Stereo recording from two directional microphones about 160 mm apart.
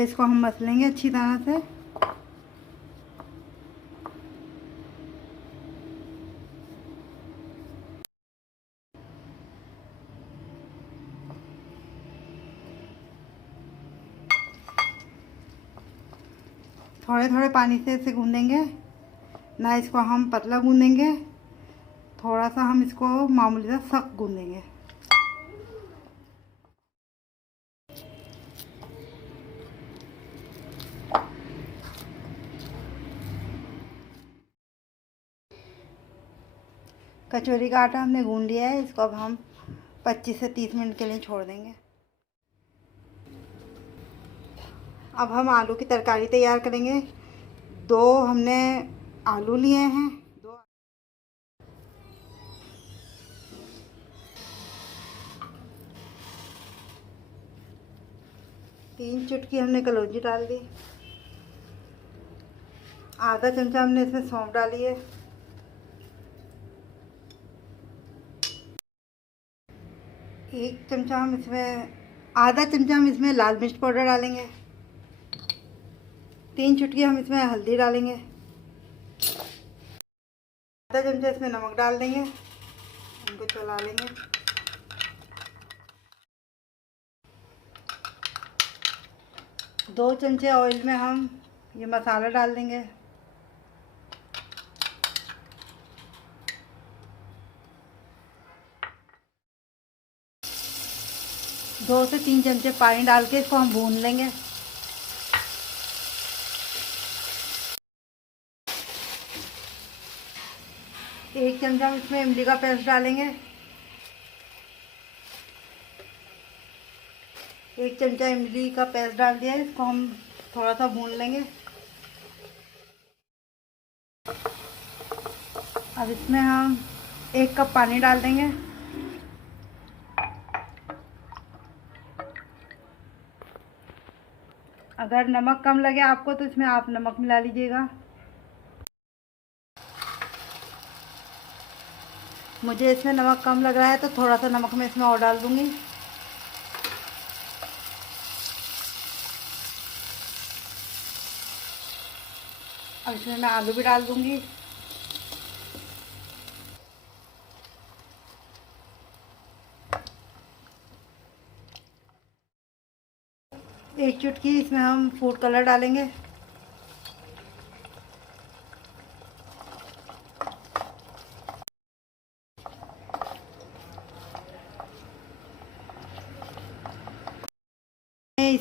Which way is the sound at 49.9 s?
10° left (ahead or behind).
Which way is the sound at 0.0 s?
10° left (ahead or behind).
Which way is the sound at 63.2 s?
20° left (ahead or behind).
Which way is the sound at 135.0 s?
25° left (ahead or behind).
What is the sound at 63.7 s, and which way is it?
A woman's voice, 10° left (ahead or behind).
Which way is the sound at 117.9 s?
45° left (ahead or behind).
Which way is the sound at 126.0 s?
10° left (ahead or behind).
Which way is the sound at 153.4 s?
35° left (ahead or behind).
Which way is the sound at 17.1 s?
20° left (ahead or behind).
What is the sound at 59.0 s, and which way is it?
A woman's voice, 15° left (ahead or behind).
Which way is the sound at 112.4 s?
35° left (ahead or behind).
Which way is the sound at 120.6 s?
45° left (ahead or behind).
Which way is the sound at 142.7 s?
40° left (ahead or behind).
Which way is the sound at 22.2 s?
10° left (ahead or behind).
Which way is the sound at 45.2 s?
15° left (ahead or behind).